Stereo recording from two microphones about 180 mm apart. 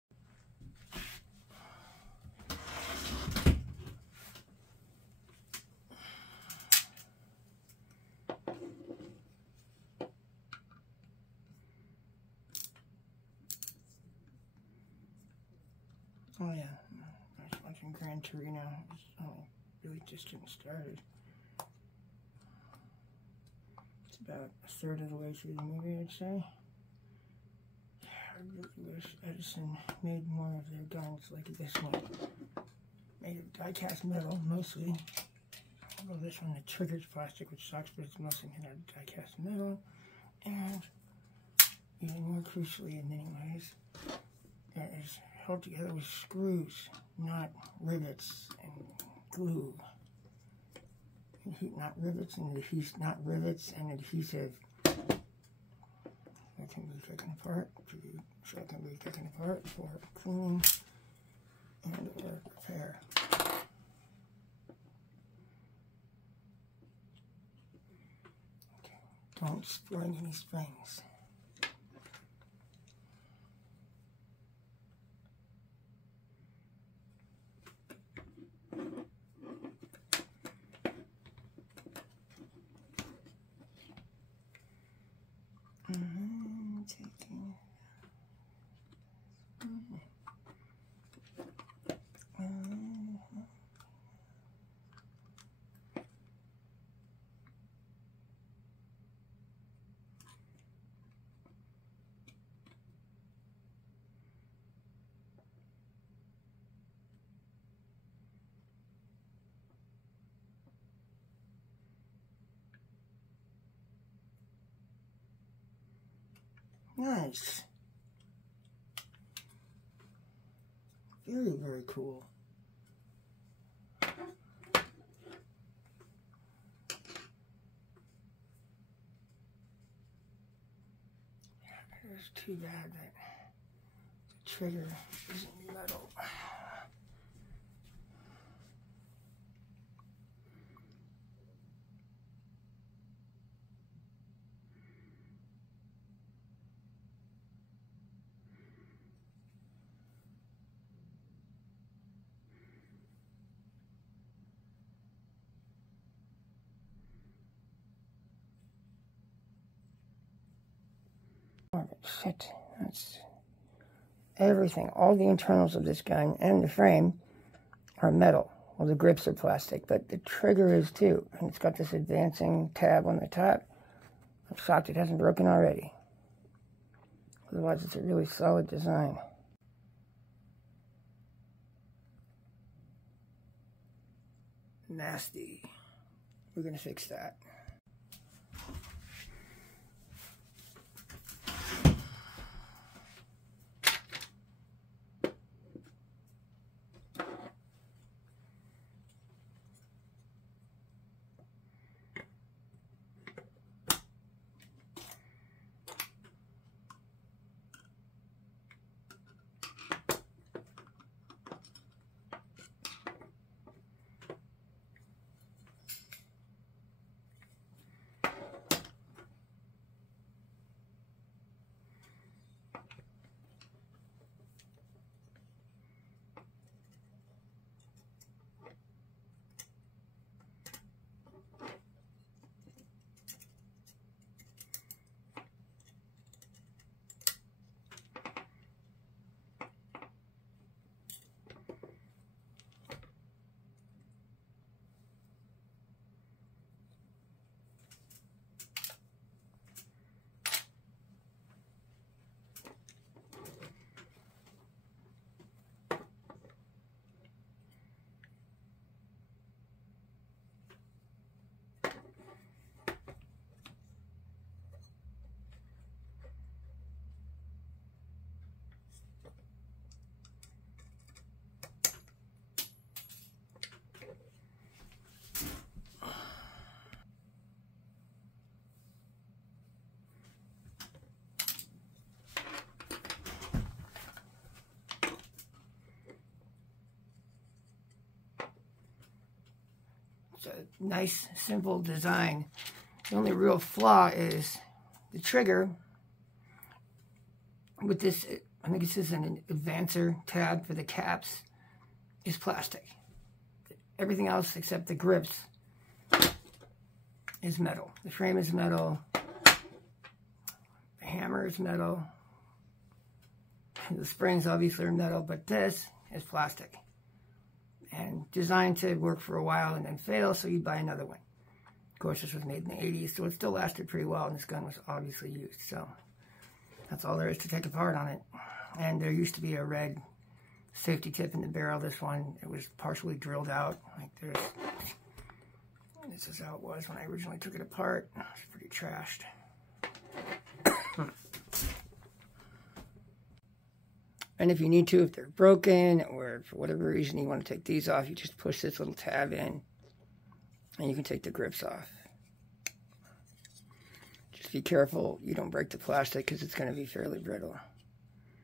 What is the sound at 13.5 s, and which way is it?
Coin, 25° left (ahead or behind).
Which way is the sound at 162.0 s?
20° left (ahead or behind).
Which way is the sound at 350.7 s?
Centre (ahead or behind).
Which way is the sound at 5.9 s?
40° left (ahead or behind).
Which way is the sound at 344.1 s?
Centre (ahead or behind).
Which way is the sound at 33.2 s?
40° left (ahead or behind).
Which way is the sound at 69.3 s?
35° left (ahead or behind).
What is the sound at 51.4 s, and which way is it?
Speech, 35° left (ahead or behind).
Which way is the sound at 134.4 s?
40° left (ahead or behind).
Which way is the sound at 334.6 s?
10° left (ahead or behind).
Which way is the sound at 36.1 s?
40° left (ahead or behind).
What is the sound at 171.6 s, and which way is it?
Speech, 5° right (ahead or behind).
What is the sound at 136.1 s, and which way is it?
Dog, centre (ahead or behind).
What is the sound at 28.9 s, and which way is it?
Speech, 35° left (ahead or behind).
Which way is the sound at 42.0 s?
35° left (ahead or behind).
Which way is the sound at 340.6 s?
10° left (ahead or behind).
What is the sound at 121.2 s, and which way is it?
Speech, 35° left (ahead or behind).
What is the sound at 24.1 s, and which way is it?
Speech, 35° left (ahead or behind).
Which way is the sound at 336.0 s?
15° left (ahead or behind).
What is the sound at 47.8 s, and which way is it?
Speech, 40° left (ahead or behind).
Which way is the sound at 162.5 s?
10° left (ahead or behind).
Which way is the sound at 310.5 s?
10° left (ahead or behind).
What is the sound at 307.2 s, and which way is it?
Speech, 10° left (ahead or behind).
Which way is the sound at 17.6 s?
35° left (ahead or behind).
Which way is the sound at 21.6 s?
20° left (ahead or behind).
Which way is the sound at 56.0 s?
35° left (ahead or behind).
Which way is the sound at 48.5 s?
25° left (ahead or behind).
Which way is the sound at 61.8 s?
40° left (ahead or behind).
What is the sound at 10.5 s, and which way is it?
Tick-tock, 25° left (ahead or behind).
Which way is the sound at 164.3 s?
10° left (ahead or behind).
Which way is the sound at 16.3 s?
35° left (ahead or behind).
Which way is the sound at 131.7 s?
40° left (ahead or behind).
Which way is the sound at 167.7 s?
10° left (ahead or behind).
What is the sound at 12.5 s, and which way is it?
Camera, 25° left (ahead or behind).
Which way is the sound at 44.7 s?
40° left (ahead or behind).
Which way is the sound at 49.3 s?
40° left (ahead or behind).